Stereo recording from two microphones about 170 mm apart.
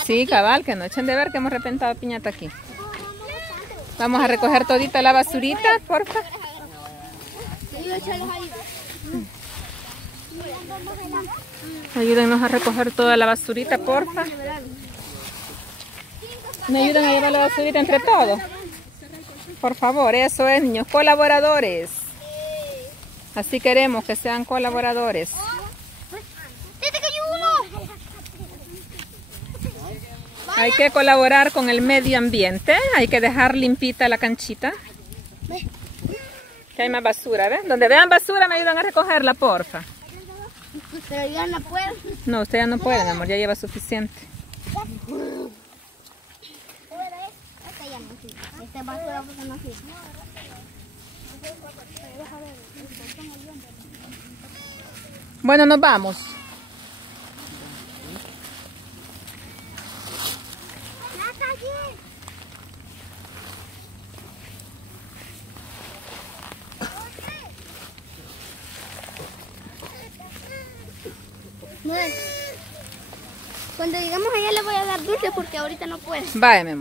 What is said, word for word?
Sí, cabal, que no echen de ver que hemos reventado piñata aquí. Vamos a recoger todita la basurita, porfa. Ayúdennos a recoger toda la basurita, porfa. ¿Me ayudan a llevar la basurita entre todos? Por favor, eso es, niños, colaboradores. Así queremos que sean colaboradores. Hay que colaborar con el medio ambiente. Hay que dejar limpita la canchita. Que hay más basura, ¿ven? Donde vean basura me ayudan a recogerla, porfa. Pero ya no puedo. No, usted ya no puede, amor, ya lleva suficiente. Este basura porque no sirve. Bueno, nos vamos. Cuando llegamos allá le voy a dar dulce porque ahorita no puedo. Vaya, mi amor.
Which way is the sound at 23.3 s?
5° left (ahead or behind).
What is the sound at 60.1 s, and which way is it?
Boat, 25° right (ahead or behind).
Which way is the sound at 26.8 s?
5° right (ahead or behind).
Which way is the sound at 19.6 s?
15° left (ahead or behind).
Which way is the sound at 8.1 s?
45° left (ahead or behind).